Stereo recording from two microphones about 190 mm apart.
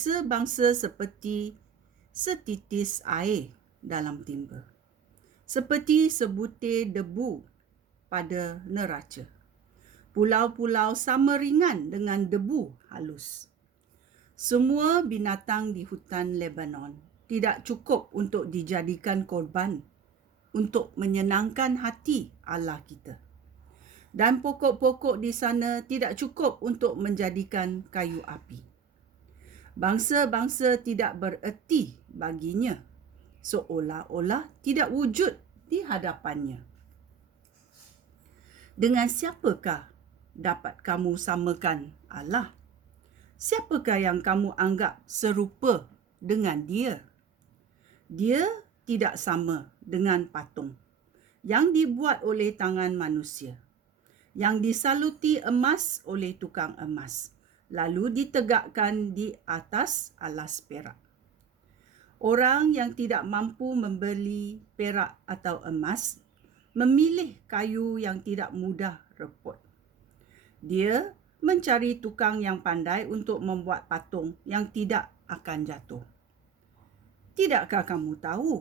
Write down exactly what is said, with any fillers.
sebangsa seperti setitis air dalam timba, seperti sebutir debu pada neraca. Pulau-pulau sama ringan dengan debu halus. Semua binatang di hutan Lebanon tidak cukup untuk dijadikan korban untuk menyenangkan hati Allah kita. Dan pokok-pokok di sana tidak cukup untuk menjadikan kayu api. Bangsa-bangsa tidak bererti baginya, seolah-olah tidak wujud di hadapannya. Dengan siapakah dapat kamu samakan Allah? Siapakah yang kamu anggap serupa dengan dia? Dia tidak sama dengan patung yang dibuat oleh tangan manusia, yang disaluti emas oleh tukang emas, lalu ditegakkan di atas alas perak. Orang yang tidak mampu membeli perak atau emas, memilih kayu yang tidak mudah reput. Dia mencari tukang yang pandai untuk membuat patung yang tidak akan jatuh. Tidakkah kamu tahu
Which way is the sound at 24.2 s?
45° right (ahead or behind).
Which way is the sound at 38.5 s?
40° right (ahead or behind).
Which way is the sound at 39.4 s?
40° right (ahead or behind).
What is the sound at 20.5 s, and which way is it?
Speech, 40° right (ahead or behind).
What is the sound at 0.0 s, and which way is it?
Speech, 45° right (ahead or behind).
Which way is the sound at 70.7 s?
40° right (ahead or behind).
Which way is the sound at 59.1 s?
40° right (ahead or behind).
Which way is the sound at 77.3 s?
40° right (ahead or behind).